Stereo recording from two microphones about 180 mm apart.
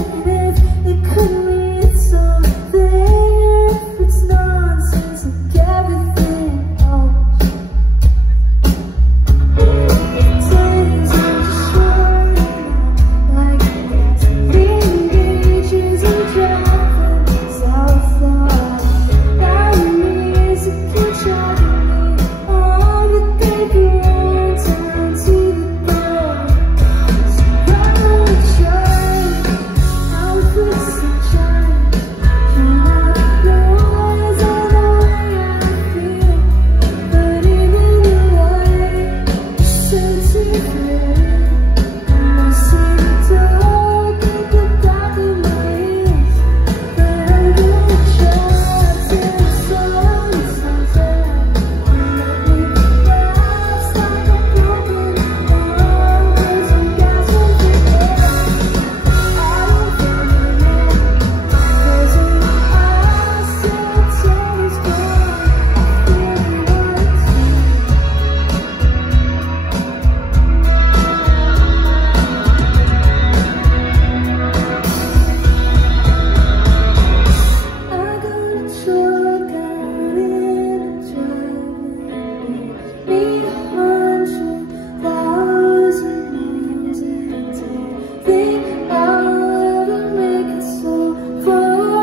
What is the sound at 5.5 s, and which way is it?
Music, 20° right (ahead or behind).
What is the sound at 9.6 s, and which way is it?
Music, 20° right (ahead or behind).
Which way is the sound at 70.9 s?
20° right (ahead or behind).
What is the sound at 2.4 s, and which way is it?
Music, 20° right (ahead or behind).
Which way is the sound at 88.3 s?
20° right (ahead or behind).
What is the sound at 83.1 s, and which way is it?
Music, 20° right (ahead or behind).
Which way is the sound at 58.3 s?
20° right (ahead or behind).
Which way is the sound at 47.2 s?
20° right (ahead or behind).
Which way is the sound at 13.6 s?
20° right (ahead or behind).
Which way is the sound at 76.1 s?
25° right (ahead or behind).